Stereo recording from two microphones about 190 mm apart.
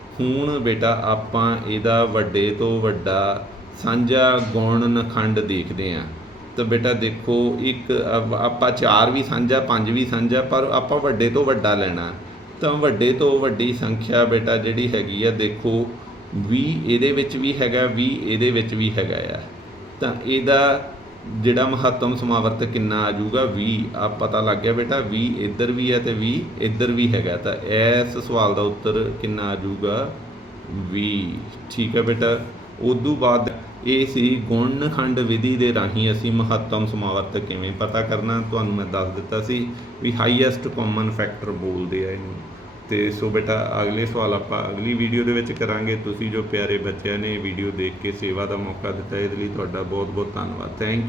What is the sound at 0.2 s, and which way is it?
Speech, 25° right (ahead or behind).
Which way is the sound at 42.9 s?
15° right (ahead or behind).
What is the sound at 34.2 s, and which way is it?
Speech, 20° right (ahead or behind).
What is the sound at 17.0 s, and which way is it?
A man's voice, 25° right (ahead or behind).